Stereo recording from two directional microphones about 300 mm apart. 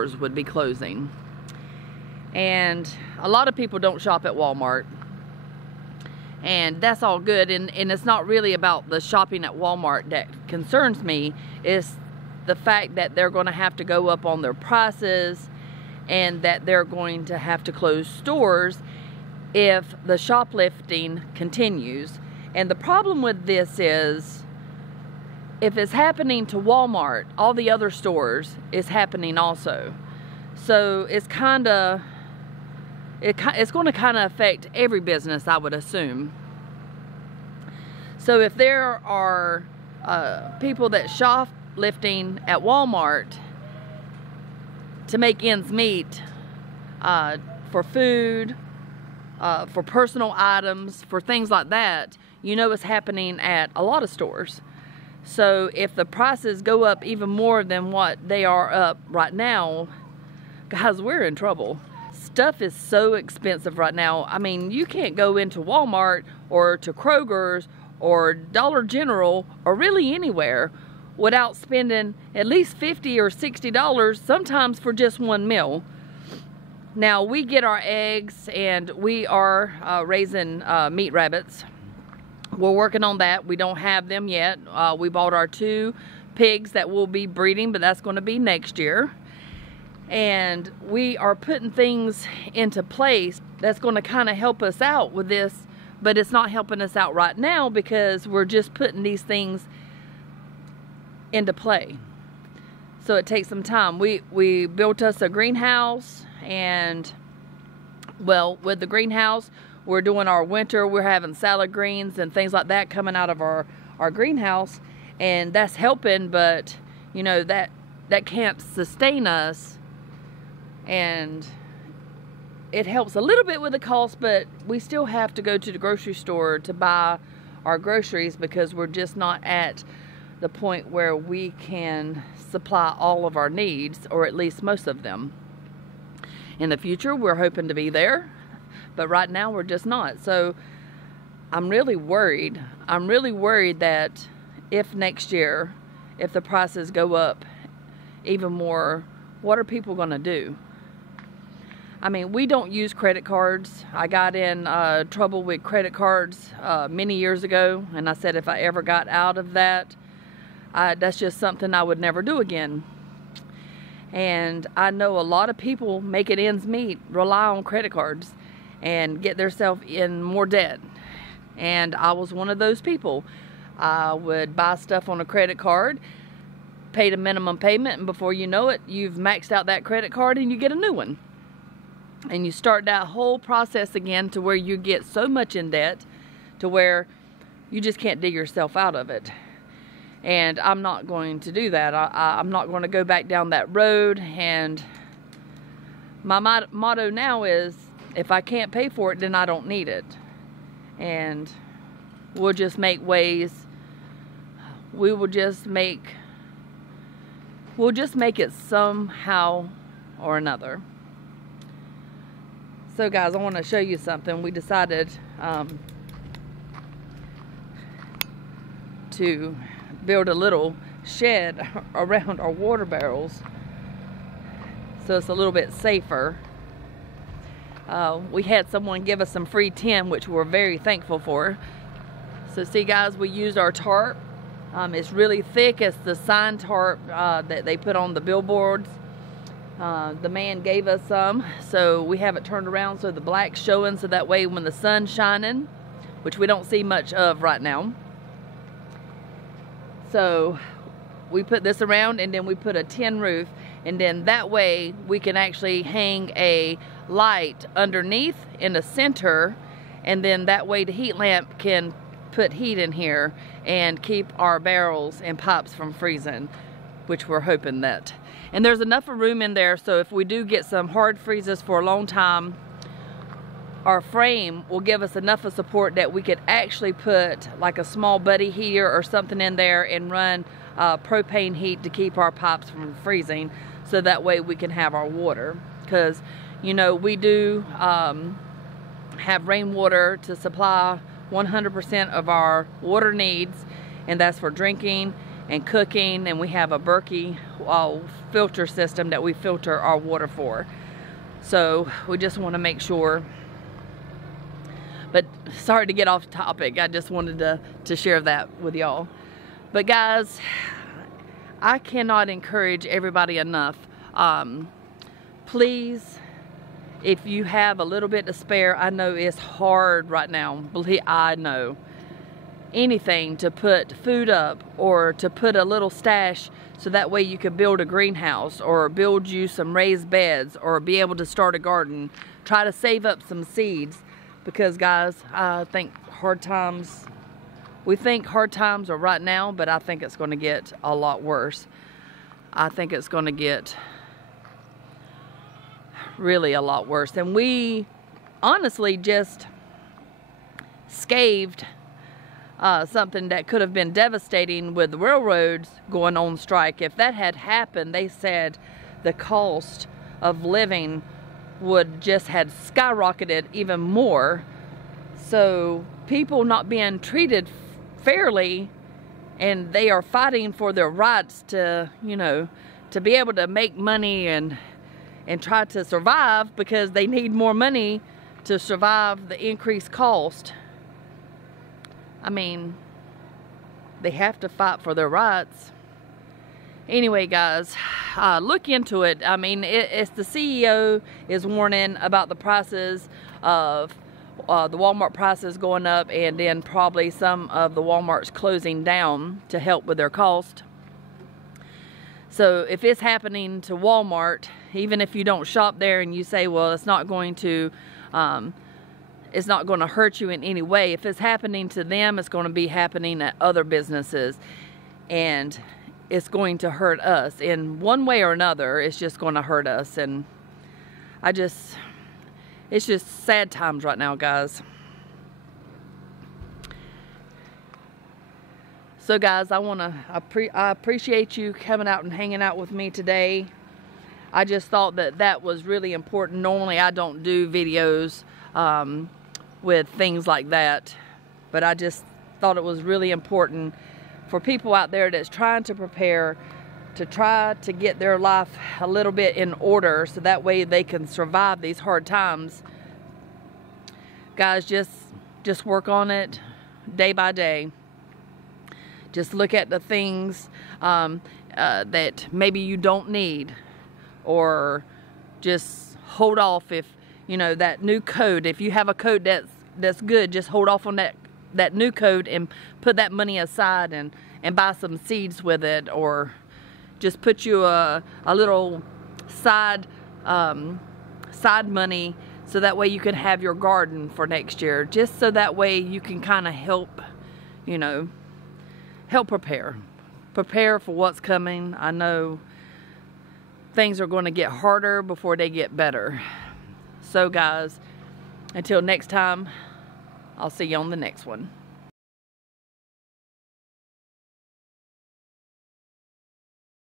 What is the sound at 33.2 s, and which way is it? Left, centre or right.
Speech, centre.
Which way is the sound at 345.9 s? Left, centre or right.
Centre.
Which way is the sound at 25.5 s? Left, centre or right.
Centre.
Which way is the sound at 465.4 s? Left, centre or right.
Centre.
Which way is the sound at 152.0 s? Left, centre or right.
Centre.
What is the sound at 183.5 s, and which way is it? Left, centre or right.
Speech, centre.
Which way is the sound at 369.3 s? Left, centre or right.
Centre.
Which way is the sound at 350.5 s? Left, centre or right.
Centre.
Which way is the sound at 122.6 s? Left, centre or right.
Centre.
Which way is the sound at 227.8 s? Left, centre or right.
Centre.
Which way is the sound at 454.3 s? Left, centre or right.
Centre.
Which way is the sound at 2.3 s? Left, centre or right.
Centre.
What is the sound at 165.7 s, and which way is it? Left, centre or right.
Speech, right.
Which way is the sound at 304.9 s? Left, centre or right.
Centre.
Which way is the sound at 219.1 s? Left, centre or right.
Centre.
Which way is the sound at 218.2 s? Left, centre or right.
Centre.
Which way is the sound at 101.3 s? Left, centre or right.
Centre.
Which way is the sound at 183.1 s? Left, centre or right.
Right.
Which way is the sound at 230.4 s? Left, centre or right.
Centre.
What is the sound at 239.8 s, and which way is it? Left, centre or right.
Speech, centre.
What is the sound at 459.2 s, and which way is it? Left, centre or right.
Speech, centre.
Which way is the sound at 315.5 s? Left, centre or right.
Centre.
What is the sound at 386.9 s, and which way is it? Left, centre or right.
Speech, centre.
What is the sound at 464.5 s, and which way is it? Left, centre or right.
Speech, centre.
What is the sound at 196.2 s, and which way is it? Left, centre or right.
Speech, centre.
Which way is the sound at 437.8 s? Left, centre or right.
Centre.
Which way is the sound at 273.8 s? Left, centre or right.
Centre.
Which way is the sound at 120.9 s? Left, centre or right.
Centre.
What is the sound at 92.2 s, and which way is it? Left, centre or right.
Speech, centre.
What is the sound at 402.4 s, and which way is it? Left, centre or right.
Speech, centre.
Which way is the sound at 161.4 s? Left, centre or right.
Centre.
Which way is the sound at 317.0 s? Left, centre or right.
Centre.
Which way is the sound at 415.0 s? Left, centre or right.
Centre.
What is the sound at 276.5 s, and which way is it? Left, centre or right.
Speech, centre.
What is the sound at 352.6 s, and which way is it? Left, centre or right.
Speech, centre.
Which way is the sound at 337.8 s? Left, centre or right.
Centre.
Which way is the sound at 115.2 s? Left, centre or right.
Centre.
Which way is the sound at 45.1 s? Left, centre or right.
Centre.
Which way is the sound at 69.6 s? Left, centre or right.
Centre.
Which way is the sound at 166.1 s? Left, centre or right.
Centre.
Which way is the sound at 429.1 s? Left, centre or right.
Centre.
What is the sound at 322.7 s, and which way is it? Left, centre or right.
Speech, centre.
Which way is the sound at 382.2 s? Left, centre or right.
Centre.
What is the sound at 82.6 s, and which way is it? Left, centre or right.
Speech, centre.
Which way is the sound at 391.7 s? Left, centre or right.
Centre.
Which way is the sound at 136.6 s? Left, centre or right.
Centre.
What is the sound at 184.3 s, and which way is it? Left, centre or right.
Speech, centre.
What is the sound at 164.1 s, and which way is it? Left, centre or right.
Speech, centre.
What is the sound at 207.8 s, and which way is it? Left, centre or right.
Speech, centre.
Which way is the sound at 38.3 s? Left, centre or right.
Centre.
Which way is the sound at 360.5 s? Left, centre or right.
Centre.